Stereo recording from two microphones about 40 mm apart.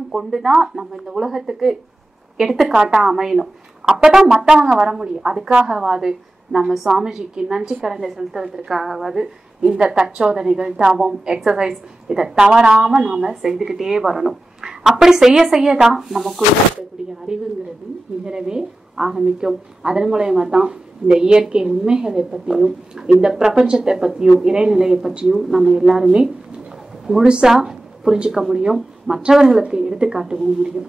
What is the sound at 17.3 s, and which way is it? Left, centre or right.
A woman's voice, centre.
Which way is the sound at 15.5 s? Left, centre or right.
Centre.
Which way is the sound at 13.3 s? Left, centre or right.
Centre.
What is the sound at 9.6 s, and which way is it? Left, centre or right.
A woman's voice, right.